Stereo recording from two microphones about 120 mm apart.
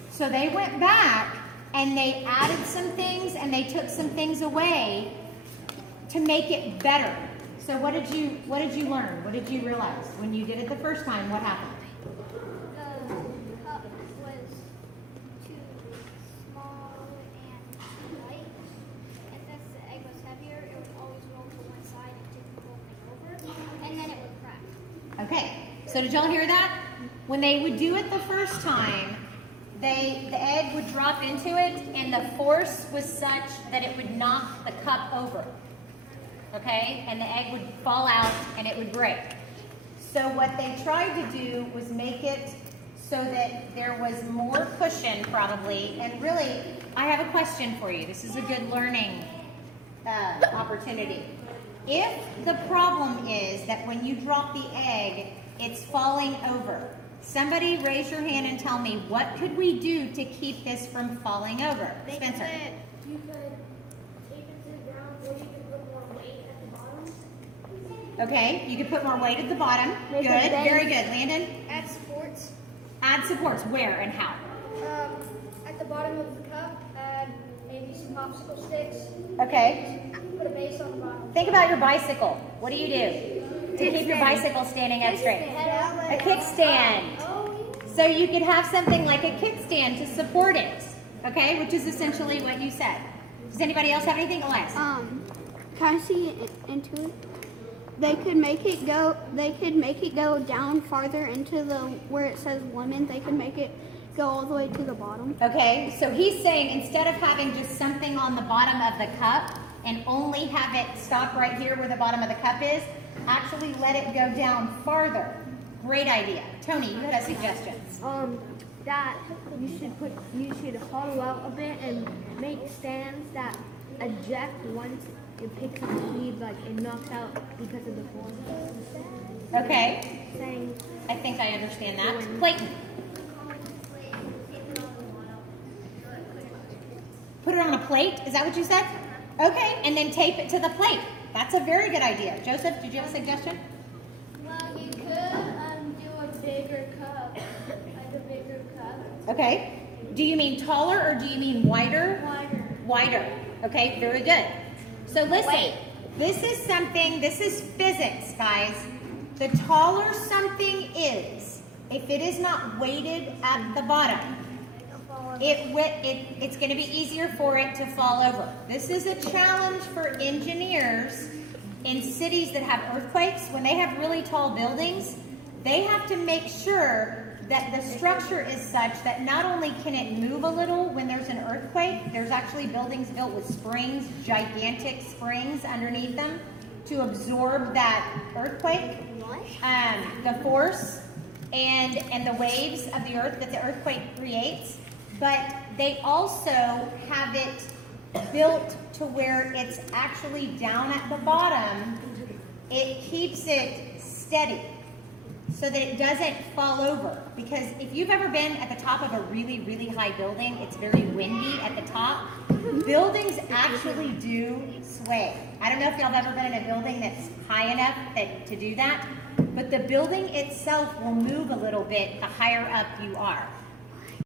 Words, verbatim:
So they went back and they added some things and they took some things away to make it better. So what did you what did you learn? What did you realize when you did it the first time? What happened? The cup was too small and too light, and since the egg was heavier, it would always roll to one side and tip the whole thing over, and then it would crack. Okay. So did y'all hear that? When they would do it the first time, they the egg would drop into it, and the force was such that it would knock the cup over. Okay, and the egg would fall out and it would break. So what they tried to do was make it so that there was more cushion probably. And really, I have a question for you. This is a good learning uh, opportunity. If the problem is that when you drop the egg, it's falling over, somebody raise your hand and tell me, what could we do to keep this from falling over? Spencer. You could tape it to the ground, or you could put more weight at the bottom. Okay, you could put more weight at the bottom. Good, very good. Landon? Add supports. Add supports. Where and how? Um, at the bottom of the cup, add maybe some popsicle sticks. Okay. Put a base on the bottom. Think about your bicycle. What do you do to keep your bicycle standing up straight? A kickstand. So you could have something like a kickstand to support it. Okay, which is essentially what you said. Does anybody else have anything? Elias? Um, can I see it into it? They could make it go. They could make it go down farther into the where it says women. They could make it go all the way to the bottom. Okay, so he's saying instead of having just something on the bottom of the cup and only have it stop right here where the bottom of the cup is, actually let it go down farther. Great idea. Tony, you had a suggestion. Um, that you should put, you should hollow out a bit and make stands that eject once it picks up the seed, like it knocks out because of the force. Okay. Saying, I think I understand that. Clayton. Put it on a plate? Is that what you said? Okay, and then tape it to the plate. That's a very good idea. Joseph, did you have a suggestion? Well, you could um, do a bigger cup, like a bigger cup. Okay. Do you mean taller or do you mean wider? Wider. Wider. Okay, very good. So listen, Wait. this is something, this is physics, guys. The taller something is, if it is not weighted at the bottom, It, it, it's going to be easier for it to fall over. This is a challenge for engineers in cities that have earthquakes. When they have really tall buildings, they have to make sure that the structure is such that not only can it move a little when there's an earthquake, there's actually buildings built with springs, gigantic springs underneath them to absorb that earthquake, um, the force and, and the waves of the earth that the earthquake creates. But they also have it built to where it's actually down at the bottom. It keeps it steady so that it doesn't fall over. Because if you've ever been at the top of a really, really high building, it's very windy at the top. Buildings actually do sway. I don't know if y'all have ever been in a building that's high enough that, to do that, but the building itself will move a little bit the higher up you are.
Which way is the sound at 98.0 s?
60° right (ahead or behind).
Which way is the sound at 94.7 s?
45° right (ahead or behind).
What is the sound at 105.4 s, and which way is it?
A woman's voice, 40° left (ahead or behind).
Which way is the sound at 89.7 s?
35° left (ahead or behind).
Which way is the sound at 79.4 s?
15° left (ahead or behind).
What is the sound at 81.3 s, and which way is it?
A woman's voice, 20° left (ahead or behind).